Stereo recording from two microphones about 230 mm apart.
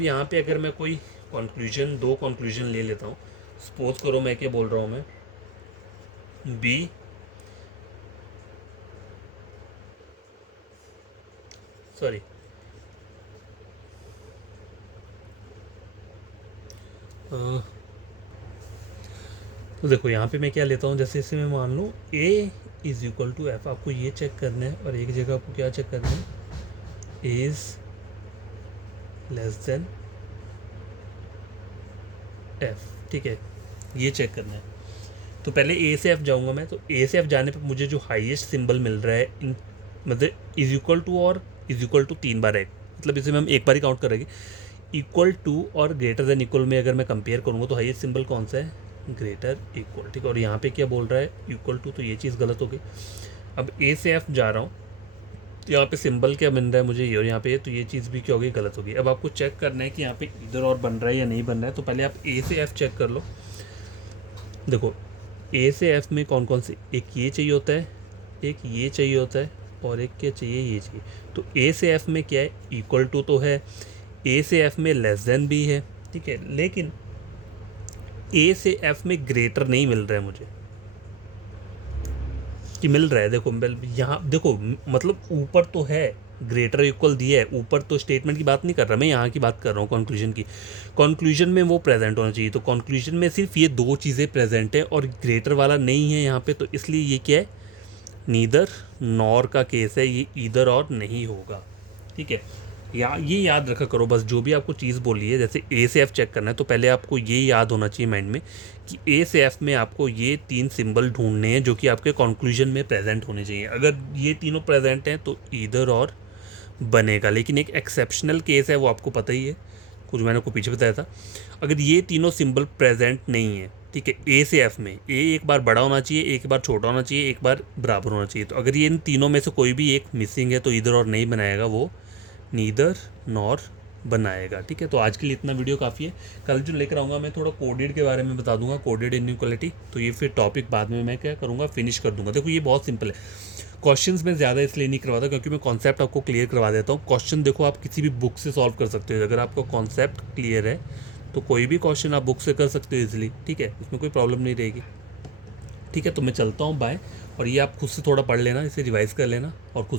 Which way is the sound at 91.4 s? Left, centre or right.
Right.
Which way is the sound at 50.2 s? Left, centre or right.
Right.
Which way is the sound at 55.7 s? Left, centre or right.
Right.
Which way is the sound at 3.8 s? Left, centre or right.
Right.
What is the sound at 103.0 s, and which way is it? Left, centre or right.
Speech, right.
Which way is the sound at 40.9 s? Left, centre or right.
Right.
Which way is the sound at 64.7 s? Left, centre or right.
Right.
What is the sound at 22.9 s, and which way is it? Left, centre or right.
Speech, right.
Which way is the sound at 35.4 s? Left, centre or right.
Right.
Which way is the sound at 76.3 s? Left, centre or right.
Right.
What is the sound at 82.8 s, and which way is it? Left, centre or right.
Speech, right.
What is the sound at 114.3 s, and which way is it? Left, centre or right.
Speech, right.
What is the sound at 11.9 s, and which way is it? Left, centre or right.
Speech, right.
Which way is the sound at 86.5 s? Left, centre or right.
Right.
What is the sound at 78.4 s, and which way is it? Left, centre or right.
Speech, right.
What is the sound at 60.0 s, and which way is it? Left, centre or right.
Speech, right.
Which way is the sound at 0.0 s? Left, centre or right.
Right.